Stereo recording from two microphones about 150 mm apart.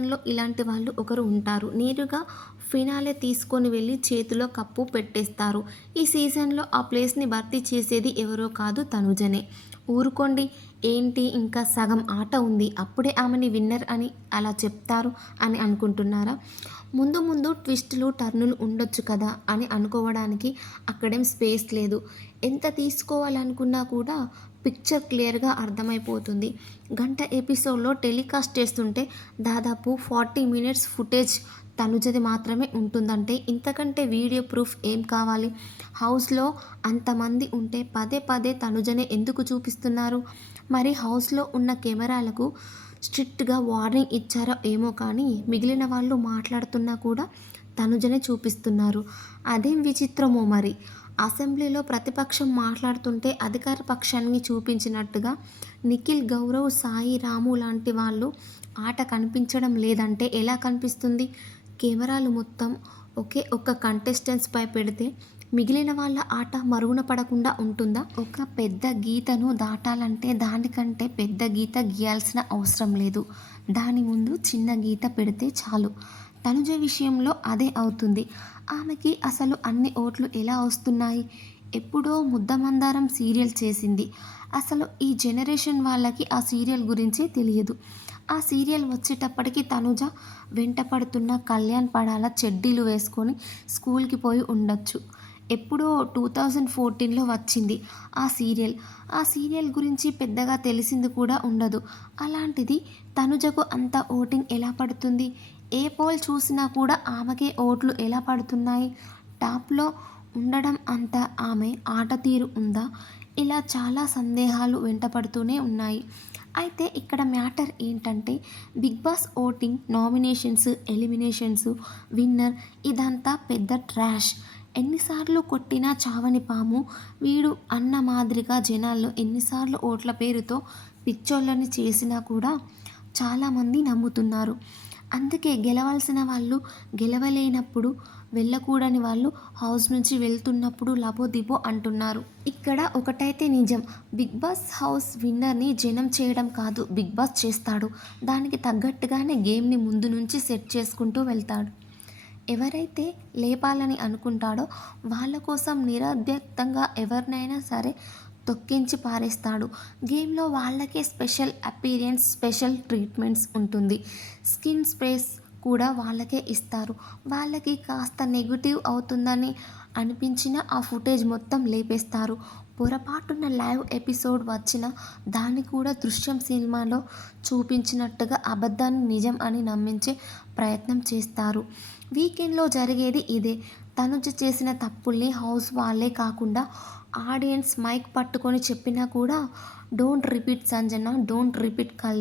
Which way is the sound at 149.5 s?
20° left (ahead or behind).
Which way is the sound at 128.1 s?
30° left (ahead or behind).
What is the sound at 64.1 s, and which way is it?
A woman's voice, 25° left (ahead or behind).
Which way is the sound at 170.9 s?
25° left (ahead or behind).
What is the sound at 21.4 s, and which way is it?
A woman's voice, 20° left (ahead or behind).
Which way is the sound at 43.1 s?
20° left (ahead or behind).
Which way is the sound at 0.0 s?
20° left (ahead or behind).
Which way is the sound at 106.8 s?
25° left (ahead or behind).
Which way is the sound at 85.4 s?
25° left (ahead or behind).